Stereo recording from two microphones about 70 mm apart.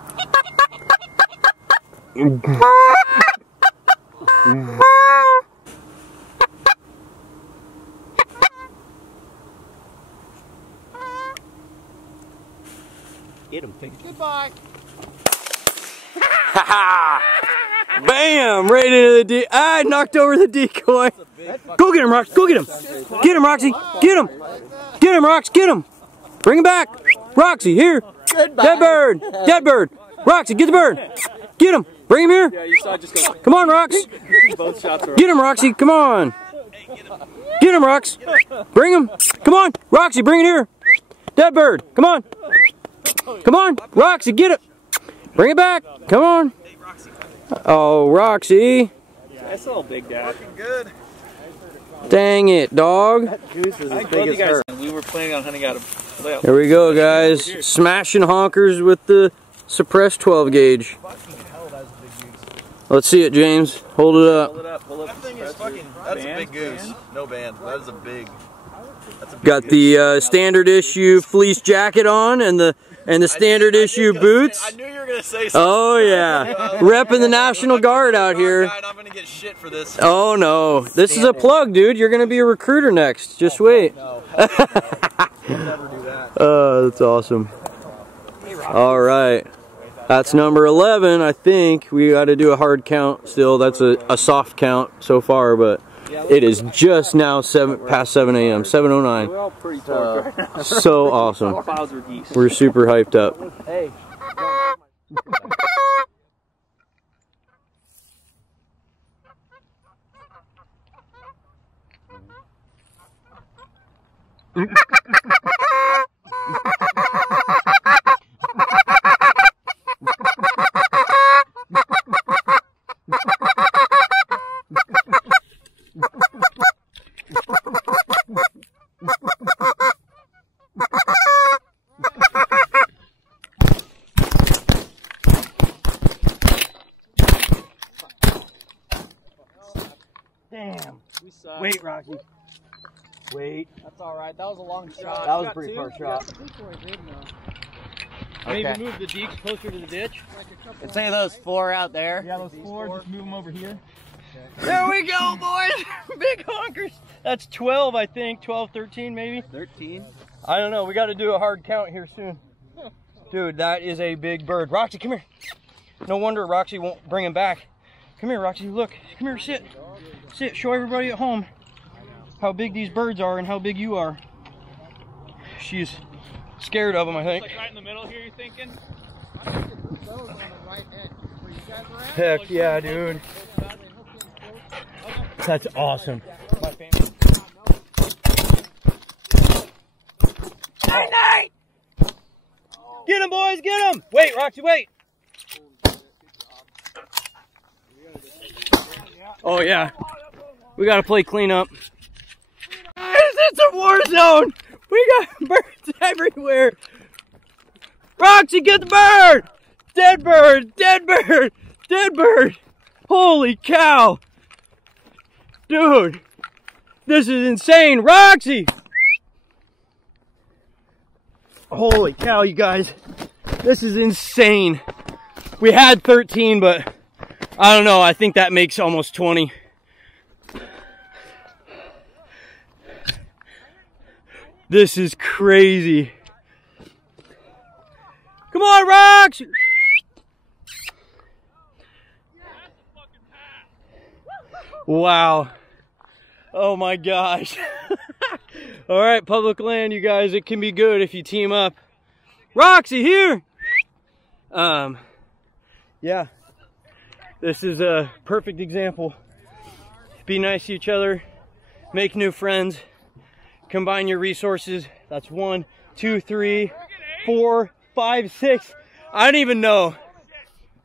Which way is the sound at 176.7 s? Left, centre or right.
Centre.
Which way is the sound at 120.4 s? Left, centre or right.
Centre.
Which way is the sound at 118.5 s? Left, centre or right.
Centre.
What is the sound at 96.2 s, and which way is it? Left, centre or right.
A man's voice, centre.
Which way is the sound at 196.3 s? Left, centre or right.
Right.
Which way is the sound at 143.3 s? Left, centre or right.
Left.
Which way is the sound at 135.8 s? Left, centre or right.
Right.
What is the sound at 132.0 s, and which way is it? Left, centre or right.
Honk, left.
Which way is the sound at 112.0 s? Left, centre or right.
Left.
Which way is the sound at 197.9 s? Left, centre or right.
Left.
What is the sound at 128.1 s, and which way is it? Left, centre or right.
Honk, left.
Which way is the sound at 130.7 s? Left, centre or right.
Left.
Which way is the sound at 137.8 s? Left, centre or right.
Right.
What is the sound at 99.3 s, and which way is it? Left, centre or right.
Speech, left.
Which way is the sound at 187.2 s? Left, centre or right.
Left.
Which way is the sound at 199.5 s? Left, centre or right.
Centre.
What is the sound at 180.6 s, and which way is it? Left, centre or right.
Vehicle, right.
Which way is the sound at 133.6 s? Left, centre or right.
Right.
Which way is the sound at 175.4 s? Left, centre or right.
Centre.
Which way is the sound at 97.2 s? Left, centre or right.
Right.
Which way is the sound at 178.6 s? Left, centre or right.
Right.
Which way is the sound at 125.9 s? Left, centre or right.
Left.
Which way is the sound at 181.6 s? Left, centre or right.
Right.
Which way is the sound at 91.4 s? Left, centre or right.
Right.